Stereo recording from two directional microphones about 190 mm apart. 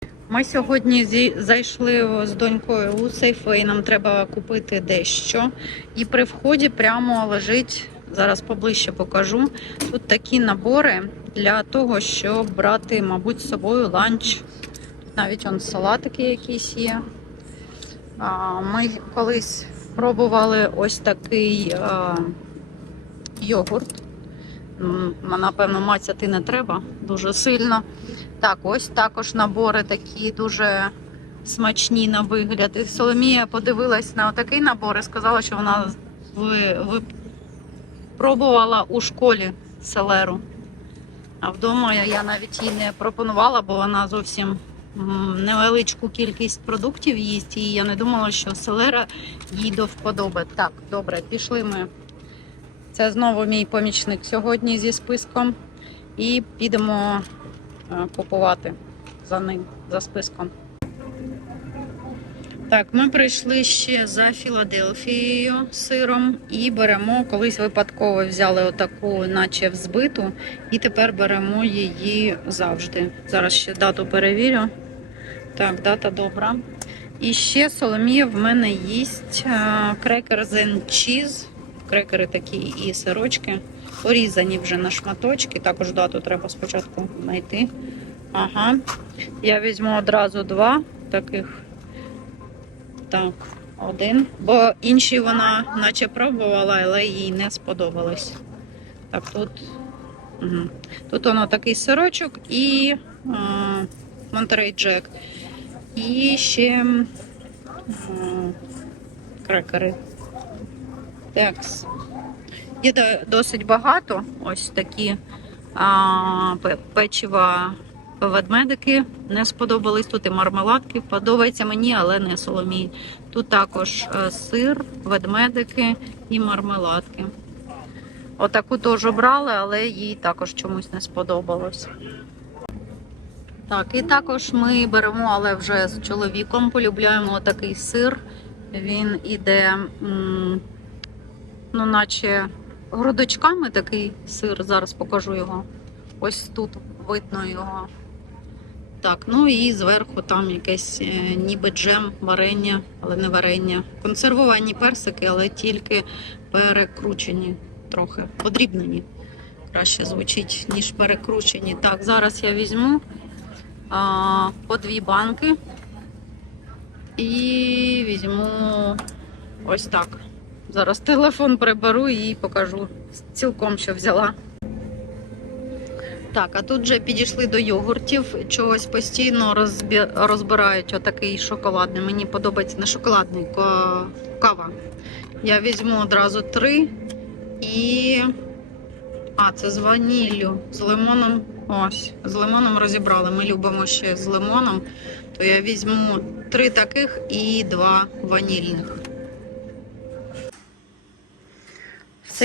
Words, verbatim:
Ми сьогодні зі... зайшли з донькою у сейфи, і нам треба купити дещо. І при вході прямо лежить, зараз поближче покажу, тут такі набори для того, щоб брати, мабуть, з собою ланч. Тут навіть он салатики якісь є. А, ми колись пробували ось такий а, йогурт. Напевно, мацяти не треба дуже сильно. Так, ось також набори такі дуже смачні на вигляд. І Соломія подивилась на отакий набор і сказала, що вона пробувала у школі селеру. А вдома я навіть їй не пропонувала, бо вона зовсім невеличку кількість продуктів їсть. І я не думала, що селера їй до вподоби. Так, добре, пішли ми. Це знову мій помічник сьогодні зі списком. І підемо купувати за ним, за списком. Так, ми прийшли ще за Філадельфією сиром і беремо, колись випадково взяли отаку, наче взбиту, і тепер беремо її завжди. Зараз ще дату перевірю. Так, дата добра. І ще Соломія в мене їсть crackers and cheese. Крекери такі і сирочки, порізані вже на шматочки. Також дату треба спочатку знайти. Ага. Я візьму одразу два таких. Так, один. Бо інші вона наче пробувала, але їй не сподобалось. Так, тут угу. Тут воно такий сирочок і Монтерей Джек. І ще а, крекери. Так, є досить багато. Ось такі а, печива ведмедики не сподобались. Тут і мармеладки. Подобається мені, але не Соломії. Тут також сир, ведмедики і мармеладки. Отаку теж брали, але їй також чомусь не сподобалось. Так, і також ми беремо, але вже з чоловіком полюбляємо отакий сир. Він іде, ну, наче грудочками такий сир. Зараз покажу його. Ось тут видно його. Так, ну і зверху там якесь ніби джем, варення, але не варення. Консервовані персики, але тільки перекручені трохи, подрібнені. Краще звучить, ніж перекручені. Так, зараз я візьму а, по дві банки і візьму ось так. Зараз телефон приберу і покажу цілком, що взяла. Так, а тут вже підійшли до йогуртів. Чогось постійно розбі... розбирають отакий шоколадний. Мені подобається не шоколадний, кава. Я візьму одразу три і... А, це з ваніллю, з лимоном. Ось, з лимоном розібрали. Ми любимо ще з лимоном. То я візьму три таких і два ванільних.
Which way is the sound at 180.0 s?
35° left (ahead or behind).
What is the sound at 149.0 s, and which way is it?
Speech, 35° left (ahead or behind).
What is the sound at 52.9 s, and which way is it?
Speech, 25° left (ahead or behind).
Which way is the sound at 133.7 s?
25° left (ahead or behind).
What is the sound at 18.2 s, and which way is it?
A woman's voice, 20° left (ahead or behind).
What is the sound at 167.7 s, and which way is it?
A man's voice, 35° left (ahead or behind).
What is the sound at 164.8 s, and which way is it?
Speech, 25° left (ahead or behind).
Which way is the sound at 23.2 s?
25° left (ahead or behind).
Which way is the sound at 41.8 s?
25° left (ahead or behind).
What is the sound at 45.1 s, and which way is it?
Speech, 30° left (ahead or behind).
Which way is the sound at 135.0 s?
20° left (ahead or behind).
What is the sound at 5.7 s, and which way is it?
A woman's voice, 25° left (ahead or behind).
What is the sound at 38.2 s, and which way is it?
A man's voice, 30° left (ahead or behind).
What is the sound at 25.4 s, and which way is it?
A man's voice, 30° left (ahead or behind).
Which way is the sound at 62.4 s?
35° right (ahead or behind).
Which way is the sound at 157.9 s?
40° left (ahead or behind).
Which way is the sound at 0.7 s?
25° left (ahead or behind).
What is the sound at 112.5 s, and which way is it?
Speech, 40° right (ahead or behind).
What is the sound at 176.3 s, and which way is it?
A man's voice, 35° left (ahead or behind).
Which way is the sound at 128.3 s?
20° right (ahead or behind).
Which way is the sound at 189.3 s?
45° left (ahead or behind).